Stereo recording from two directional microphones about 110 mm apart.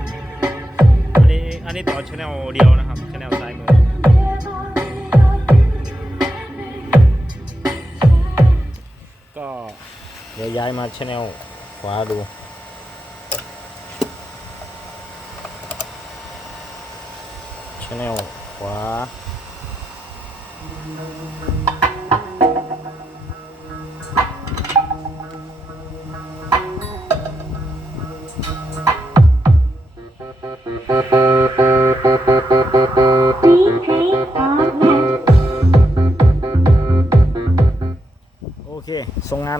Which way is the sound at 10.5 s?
45° left (ahead or behind).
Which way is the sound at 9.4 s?
15° right (ahead or behind).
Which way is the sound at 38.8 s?
35° left (ahead or behind).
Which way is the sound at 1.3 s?
5° right (ahead or behind).